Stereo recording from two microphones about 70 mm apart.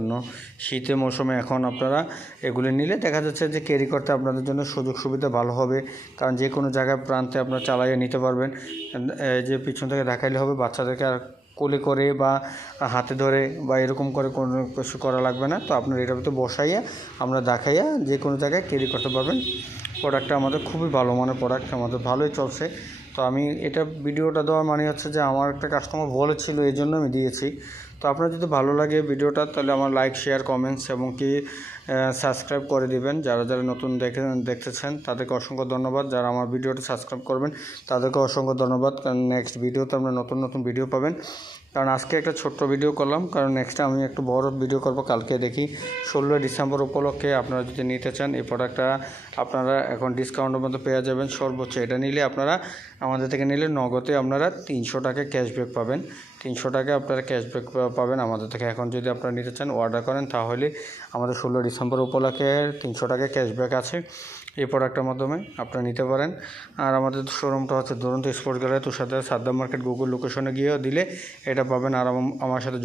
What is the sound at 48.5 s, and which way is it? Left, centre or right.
Speech, left.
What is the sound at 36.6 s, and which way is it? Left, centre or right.
Speech, left.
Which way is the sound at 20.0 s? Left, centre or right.
Left.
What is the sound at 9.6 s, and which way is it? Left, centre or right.
Speech, left.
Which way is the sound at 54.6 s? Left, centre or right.
Left.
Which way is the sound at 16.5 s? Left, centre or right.
Left.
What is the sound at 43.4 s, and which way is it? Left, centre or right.
Speech, left.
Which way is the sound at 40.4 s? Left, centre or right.
Left.